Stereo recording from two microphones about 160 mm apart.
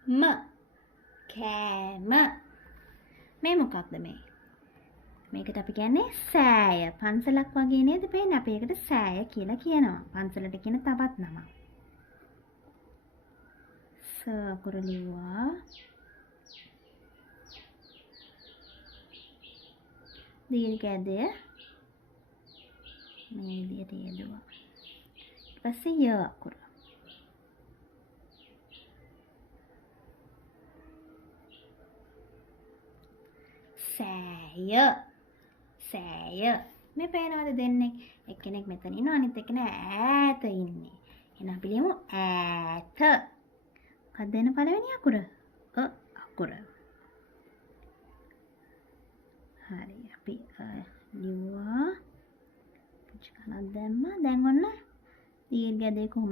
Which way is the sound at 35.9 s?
55° left (ahead or behind).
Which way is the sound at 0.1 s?
45° left (ahead or behind).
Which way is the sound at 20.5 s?
85° left.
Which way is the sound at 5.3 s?
75° left (ahead or behind).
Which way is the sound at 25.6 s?
90° left.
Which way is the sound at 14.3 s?
80° left.